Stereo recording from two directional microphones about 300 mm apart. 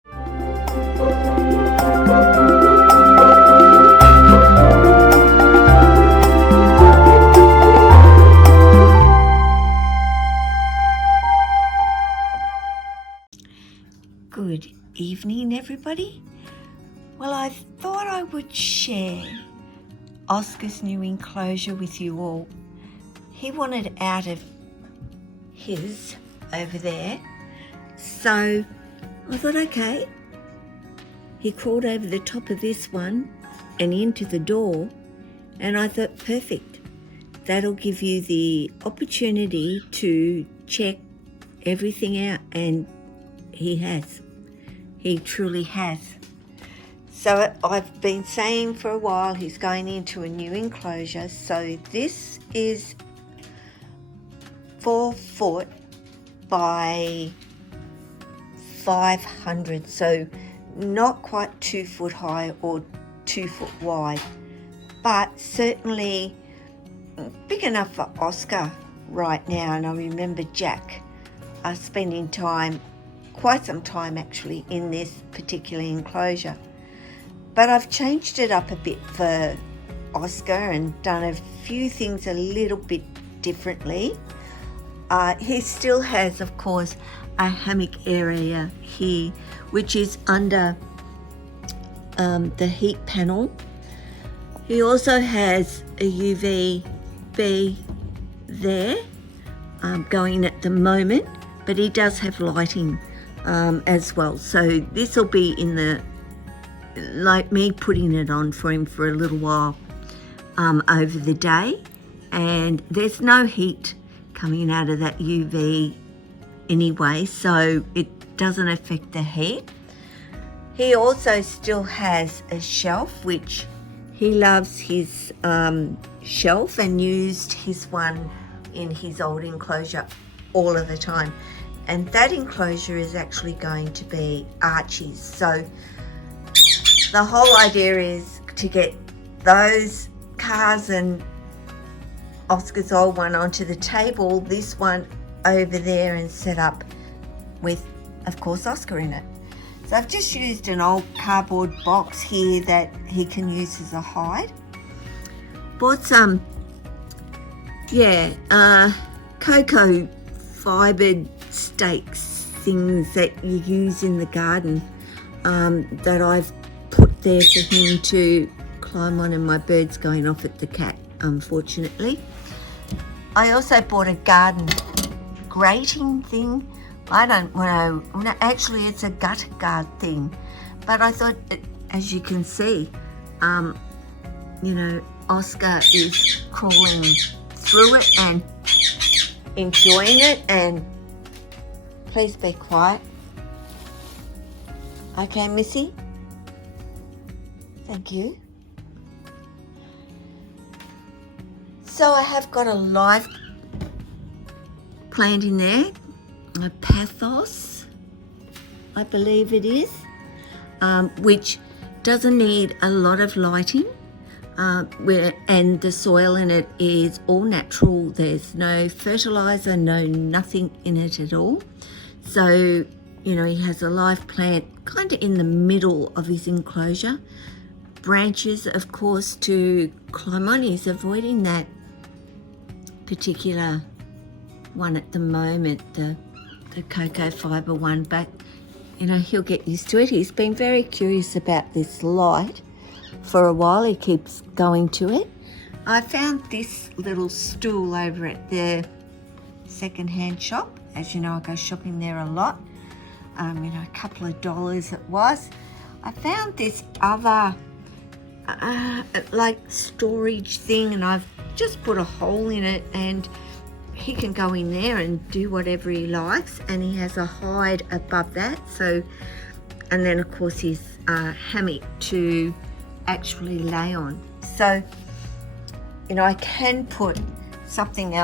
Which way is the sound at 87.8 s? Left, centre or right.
Left.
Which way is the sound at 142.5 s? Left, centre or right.
Centre.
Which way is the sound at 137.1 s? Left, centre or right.
Centre.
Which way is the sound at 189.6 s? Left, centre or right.
Centre.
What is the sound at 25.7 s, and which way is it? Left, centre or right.
Speech, centre.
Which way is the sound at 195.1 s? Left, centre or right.
Centre.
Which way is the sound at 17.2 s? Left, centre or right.
Centre.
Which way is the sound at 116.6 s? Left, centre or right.
Centre.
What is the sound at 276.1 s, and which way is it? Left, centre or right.
A woman's voice, centre.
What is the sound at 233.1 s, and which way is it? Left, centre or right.
A woman's voice, centre.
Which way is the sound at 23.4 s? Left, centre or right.
Centre.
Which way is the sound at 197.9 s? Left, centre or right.
Centre.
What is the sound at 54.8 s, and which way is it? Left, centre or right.
Music, centre.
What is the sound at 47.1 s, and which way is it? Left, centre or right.
A woman's voice, centre.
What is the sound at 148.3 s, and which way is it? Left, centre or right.
Speech, centre.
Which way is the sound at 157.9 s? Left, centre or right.
Centre.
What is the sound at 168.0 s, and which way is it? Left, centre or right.
Speech, centre.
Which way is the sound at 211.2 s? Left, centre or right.
Centre.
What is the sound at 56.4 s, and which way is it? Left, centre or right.
A woman's voice, centre.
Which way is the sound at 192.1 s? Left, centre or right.
Centre.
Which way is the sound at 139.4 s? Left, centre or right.
Centre.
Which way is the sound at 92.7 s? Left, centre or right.
Centre.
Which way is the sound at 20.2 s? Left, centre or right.
Centre.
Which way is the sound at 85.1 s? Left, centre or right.
Centre.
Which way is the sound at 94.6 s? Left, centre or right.
Centre.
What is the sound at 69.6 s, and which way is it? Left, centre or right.
A woman's voice, centre.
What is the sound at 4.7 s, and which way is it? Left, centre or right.
Music, centre.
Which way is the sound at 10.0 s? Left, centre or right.
Centre.